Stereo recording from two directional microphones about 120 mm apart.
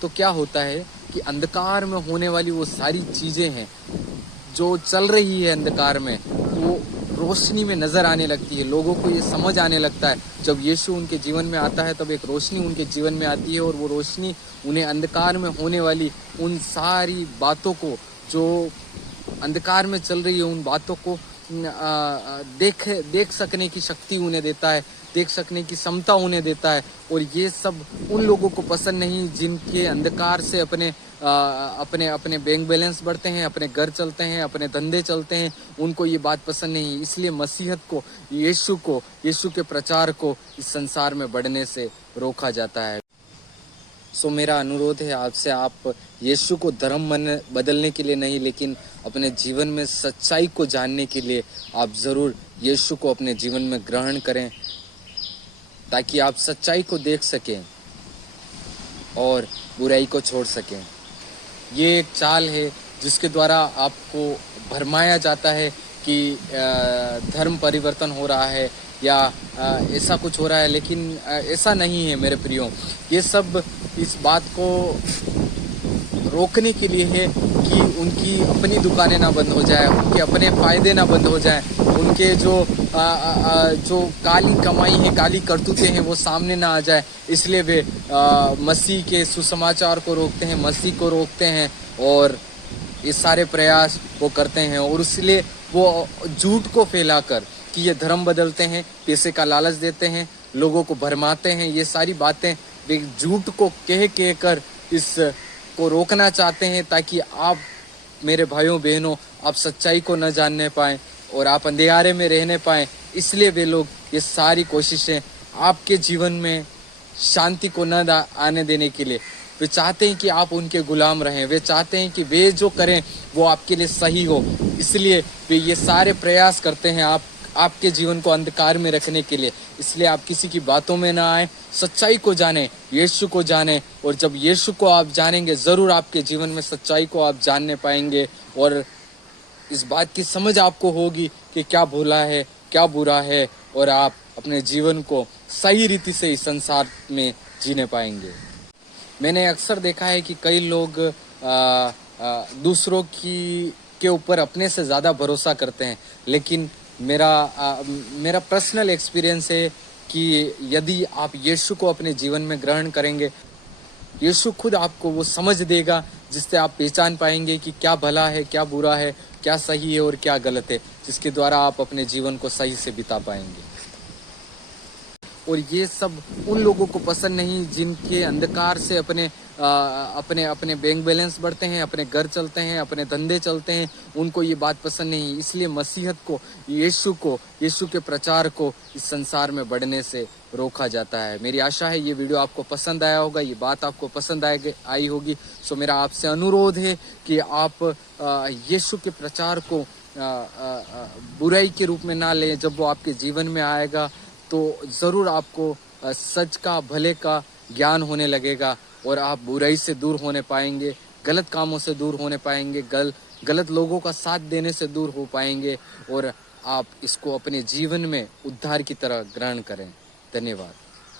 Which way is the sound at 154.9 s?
25° left (ahead or behind).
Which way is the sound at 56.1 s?
20° left (ahead or behind).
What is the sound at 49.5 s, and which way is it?
Speech, 25° left (ahead or behind).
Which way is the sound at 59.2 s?
20° left (ahead or behind).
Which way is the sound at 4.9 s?
35° left (ahead or behind).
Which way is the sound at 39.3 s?
25° left (ahead or behind).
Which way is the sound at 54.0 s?
35° left (ahead or behind).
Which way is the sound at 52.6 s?
20° left (ahead or behind).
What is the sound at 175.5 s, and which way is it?
Speech, 30° left (ahead or behind).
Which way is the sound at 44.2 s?
25° left (ahead or behind).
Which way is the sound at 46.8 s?
30° left (ahead or behind).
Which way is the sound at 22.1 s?
30° left (ahead or behind).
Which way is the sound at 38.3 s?
30° left (ahead or behind).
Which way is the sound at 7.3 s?
35° left (ahead or behind).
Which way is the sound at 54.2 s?
25° left (ahead or behind).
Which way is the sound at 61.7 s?
35° left (ahead or behind).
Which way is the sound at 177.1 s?
30° left (ahead or behind).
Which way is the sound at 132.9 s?
35° left (ahead or behind).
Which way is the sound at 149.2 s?
30° left (ahead or behind).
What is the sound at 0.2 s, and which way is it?
Speech, 35° left (ahead or behind).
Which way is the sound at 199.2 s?
25° left (ahead or behind).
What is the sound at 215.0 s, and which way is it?
Speech, 40° left (ahead or behind).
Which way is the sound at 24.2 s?
35° left (ahead or behind).